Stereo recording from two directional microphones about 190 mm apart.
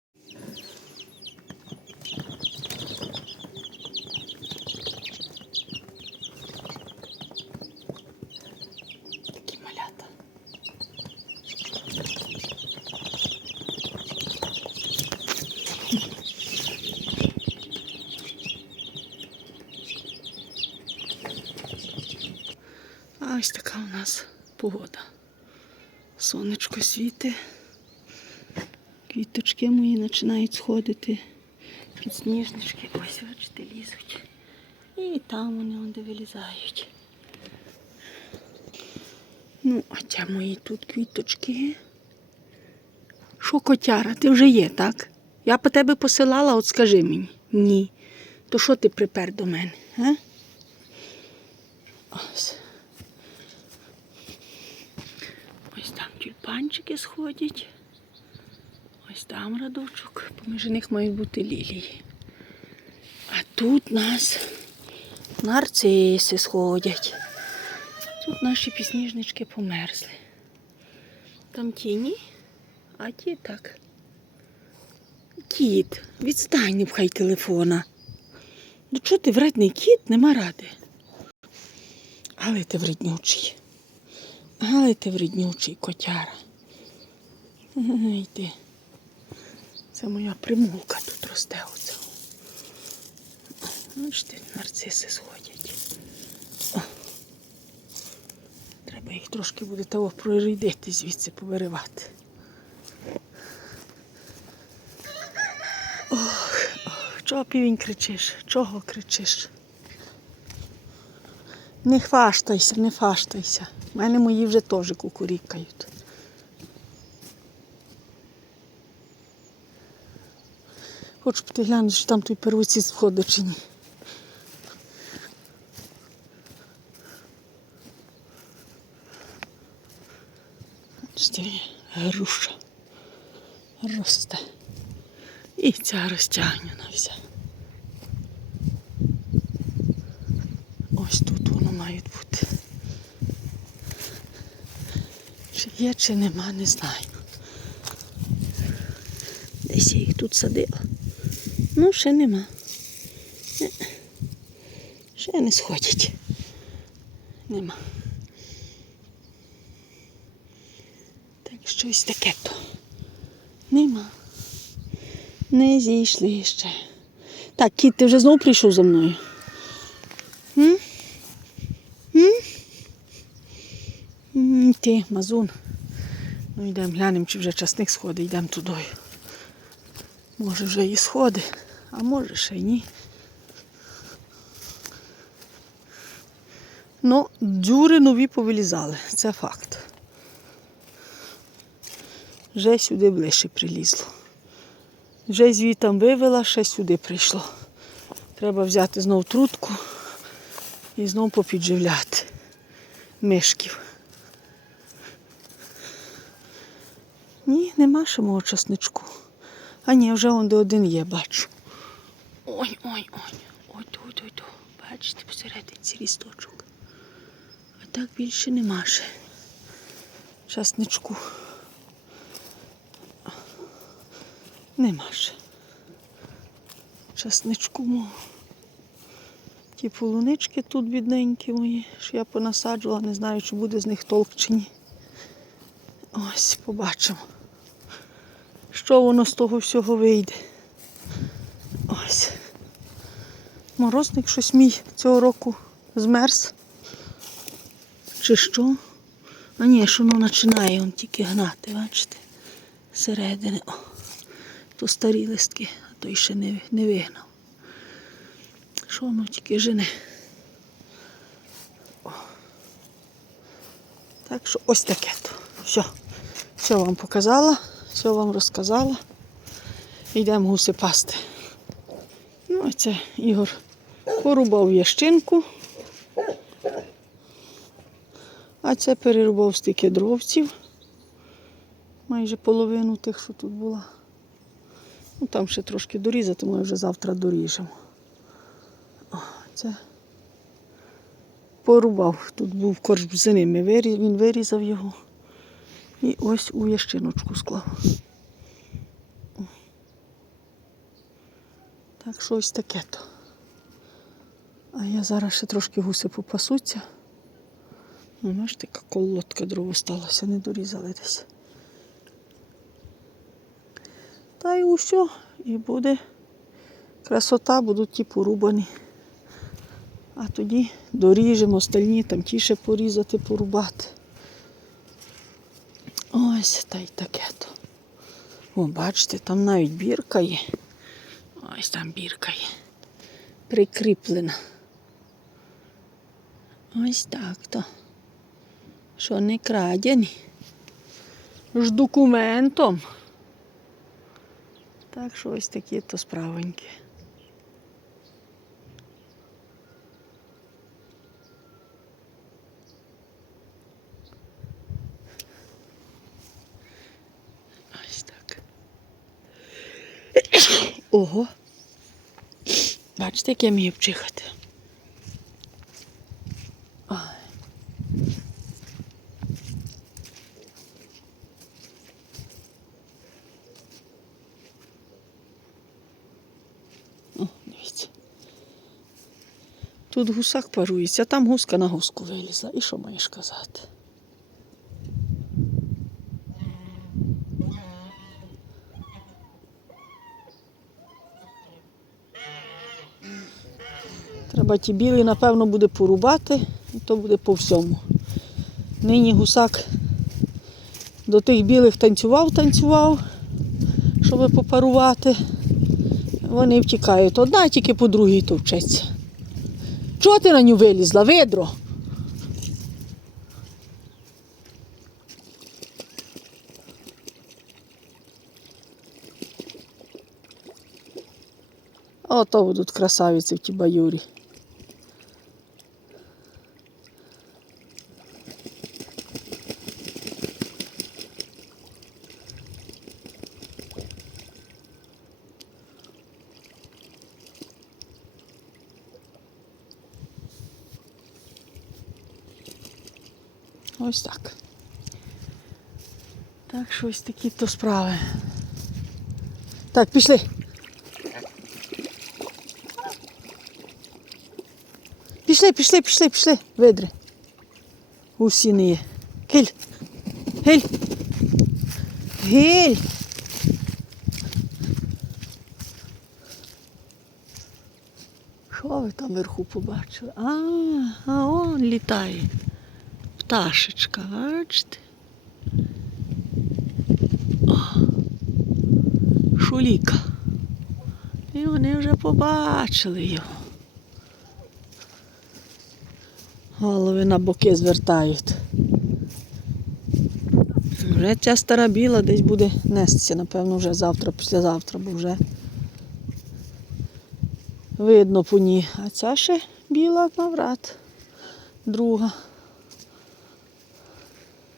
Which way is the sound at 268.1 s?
15° left (ahead or behind).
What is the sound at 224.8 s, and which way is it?
Speech, 25° left (ahead or behind).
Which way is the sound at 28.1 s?
15° left (ahead or behind).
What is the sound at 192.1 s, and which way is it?
Speech, 25° left (ahead or behind).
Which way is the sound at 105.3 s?
70° left (ahead or behind).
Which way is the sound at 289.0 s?
15° left (ahead or behind).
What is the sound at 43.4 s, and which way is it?
A woman's voice, 10° left (ahead or behind).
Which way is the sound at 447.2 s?
Centre (ahead or behind).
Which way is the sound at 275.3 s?
5° left (ahead or behind).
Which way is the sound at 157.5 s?
5° left (ahead or behind).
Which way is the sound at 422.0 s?
20° left (ahead or behind).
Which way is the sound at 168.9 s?
30° left (ahead or behind).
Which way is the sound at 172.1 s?
45° left (ahead or behind).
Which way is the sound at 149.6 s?
25° left (ahead or behind).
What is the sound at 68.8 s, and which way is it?
Speech, 10° left (ahead or behind).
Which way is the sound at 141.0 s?
40° left (ahead or behind).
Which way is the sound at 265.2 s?
25° left (ahead or behind).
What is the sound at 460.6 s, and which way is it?
Clip-clop, 30° left (ahead or behind).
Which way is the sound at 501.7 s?
30° left (ahead or behind).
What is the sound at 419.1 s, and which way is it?
Water, 65° left (ahead or behind).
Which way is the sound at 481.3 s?
5° right (ahead or behind).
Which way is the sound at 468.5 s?
15° left (ahead or behind).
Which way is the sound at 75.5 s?
10° left (ahead or behind).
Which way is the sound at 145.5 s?
35° left (ahead or behind).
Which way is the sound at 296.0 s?
10° left (ahead or behind).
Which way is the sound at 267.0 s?
30° left (ahead or behind).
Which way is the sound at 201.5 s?
20° left (ahead or behind).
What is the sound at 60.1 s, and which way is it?
Speech, 20° left (ahead or behind).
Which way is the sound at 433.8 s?
75° left (ahead or behind).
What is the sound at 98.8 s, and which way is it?
Speech, 10° left (ahead or behind).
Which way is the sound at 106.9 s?
15° left (ahead or behind).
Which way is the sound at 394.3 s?
25° left (ahead or behind).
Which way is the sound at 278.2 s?
15° left (ahead or behind).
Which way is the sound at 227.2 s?
15° left (ahead or behind).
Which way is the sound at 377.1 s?
35° left (ahead or behind).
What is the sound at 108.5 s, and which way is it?
Speech, 10° left (ahead or behind).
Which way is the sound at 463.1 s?
Centre (ahead or behind).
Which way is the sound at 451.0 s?
5° left (ahead or behind).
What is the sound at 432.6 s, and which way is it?
Engine, 75° left (ahead or behind).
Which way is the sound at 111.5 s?
15° left (ahead or behind).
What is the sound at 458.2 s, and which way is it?
Speech, 10° left (ahead or behind).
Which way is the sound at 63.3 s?
35° left (ahead or behind).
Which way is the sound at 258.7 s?
10° left (ahead or behind).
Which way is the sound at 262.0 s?
15° left (ahead or behind).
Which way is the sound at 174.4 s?
40° left (ahead or behind).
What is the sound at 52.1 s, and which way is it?
Speech, 20° left (ahead or behind).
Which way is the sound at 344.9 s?
5° right (ahead or behind).